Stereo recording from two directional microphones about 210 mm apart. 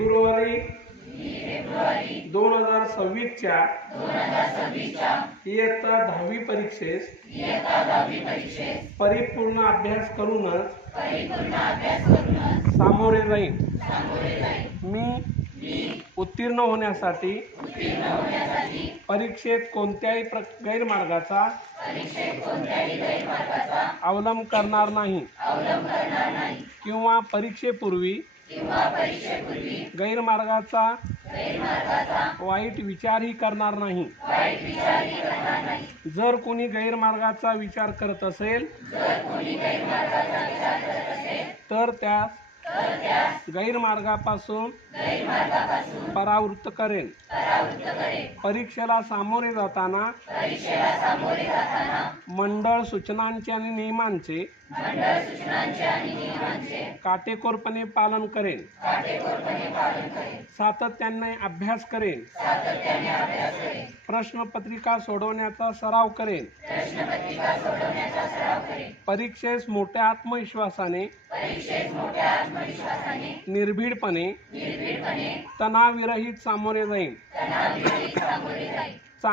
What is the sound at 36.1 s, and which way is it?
A man's voice, 35° left (ahead or behind).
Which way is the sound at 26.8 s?
25° left (ahead or behind).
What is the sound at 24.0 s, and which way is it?
Speech, 20° left (ahead or behind).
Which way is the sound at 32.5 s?
25° left (ahead or behind).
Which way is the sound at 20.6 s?
30° left (ahead or behind).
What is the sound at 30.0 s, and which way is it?
Speech, 20° left (ahead or behind).